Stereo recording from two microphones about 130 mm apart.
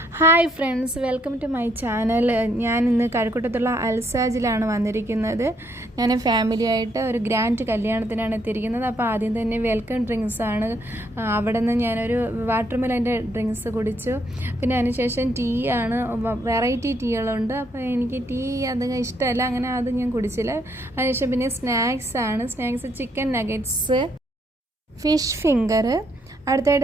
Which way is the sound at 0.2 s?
15° right (ahead or behind).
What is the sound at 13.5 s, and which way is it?
A woman's voice, 15° right (ahead or behind).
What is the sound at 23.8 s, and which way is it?
A woman's voice, 35° right (ahead or behind).